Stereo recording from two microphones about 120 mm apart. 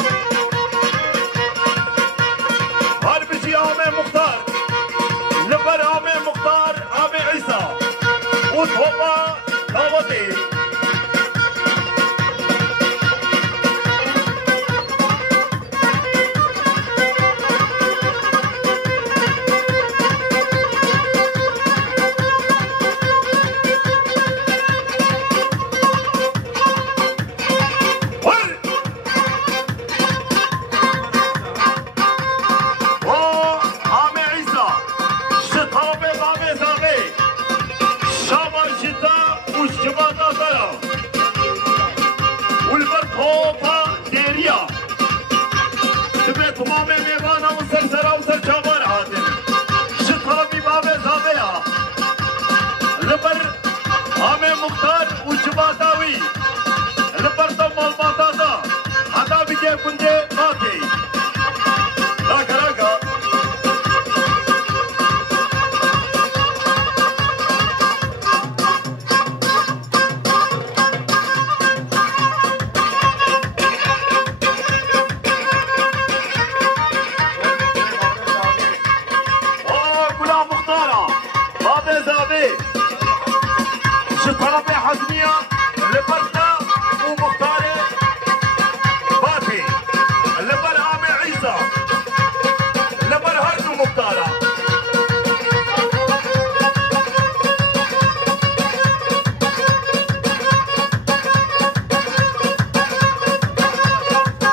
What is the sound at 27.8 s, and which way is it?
Music, 35° right (ahead or behind).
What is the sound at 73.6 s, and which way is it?
Music, 5° right (ahead or behind).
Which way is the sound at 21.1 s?
40° right (ahead or behind).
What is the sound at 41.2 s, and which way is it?
Music, 40° right (ahead or behind).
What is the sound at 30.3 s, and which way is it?
Music, 35° right (ahead or behind).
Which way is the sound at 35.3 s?
40° right (ahead or behind).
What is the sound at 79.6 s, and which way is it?
Music, 40° left (ahead or behind).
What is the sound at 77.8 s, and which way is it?
Music, 40° left (ahead or behind).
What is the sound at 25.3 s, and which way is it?
Music, 35° right (ahead or behind).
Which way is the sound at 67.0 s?
30° left (ahead or behind).